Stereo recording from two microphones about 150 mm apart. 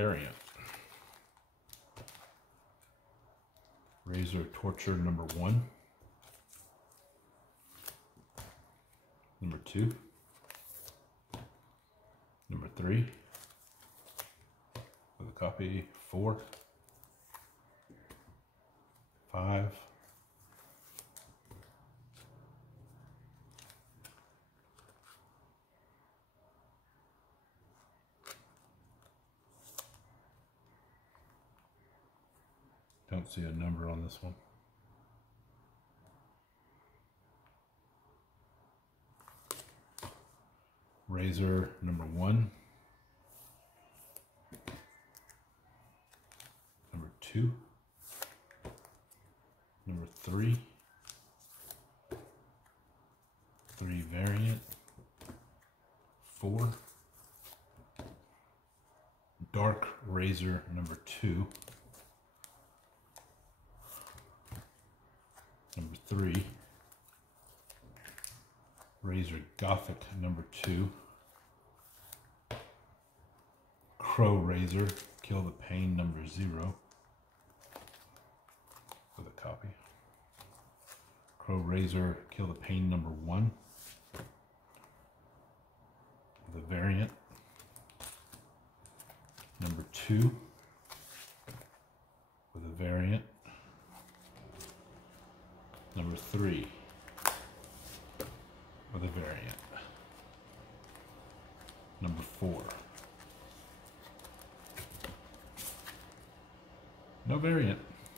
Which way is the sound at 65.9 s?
50° left (ahead or behind).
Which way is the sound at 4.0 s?
50° left (ahead or behind).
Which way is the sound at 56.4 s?
45° left (ahead or behind).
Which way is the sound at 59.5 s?
50° left (ahead or behind).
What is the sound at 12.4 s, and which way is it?
Speech, 50° left (ahead or behind).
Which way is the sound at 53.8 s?
55° left (ahead or behind).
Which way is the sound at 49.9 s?
50° left (ahead or behind).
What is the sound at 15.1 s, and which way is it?
Speech, 50° left (ahead or behind).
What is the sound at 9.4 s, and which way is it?
Speech, 45° left (ahead or behind).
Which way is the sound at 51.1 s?
15° left (ahead or behind).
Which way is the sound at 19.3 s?
45° left (ahead or behind).